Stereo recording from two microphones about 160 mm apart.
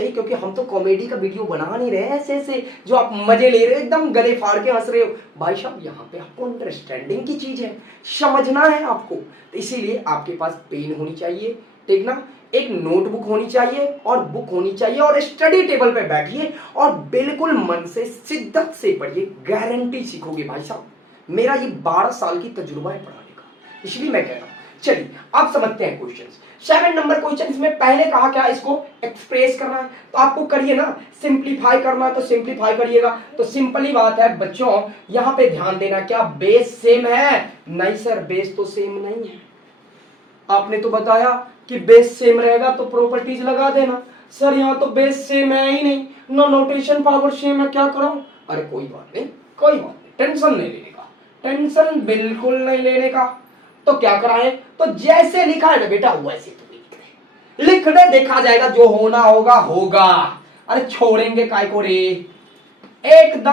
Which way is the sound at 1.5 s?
20° right (ahead or behind).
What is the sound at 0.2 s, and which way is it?
Speech, 20° right (ahead or behind).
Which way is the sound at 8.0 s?
15° right (ahead or behind).